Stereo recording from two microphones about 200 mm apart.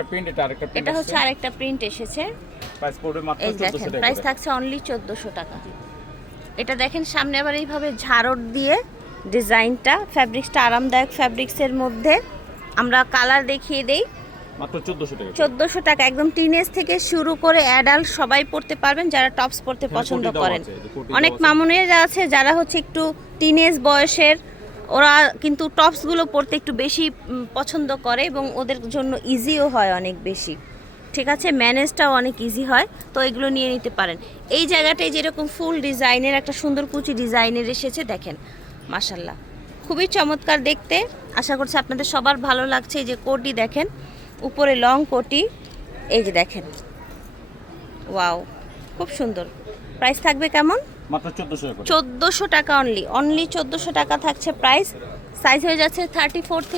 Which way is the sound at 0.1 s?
25° left (ahead or behind).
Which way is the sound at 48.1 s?
Centre (ahead or behind).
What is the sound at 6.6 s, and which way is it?
A woman's voice, 5° left (ahead or behind).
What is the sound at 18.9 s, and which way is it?
A woman's voice, 5° left (ahead or behind).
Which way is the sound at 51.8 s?
5° left (ahead or behind).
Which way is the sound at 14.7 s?
20° left (ahead or behind).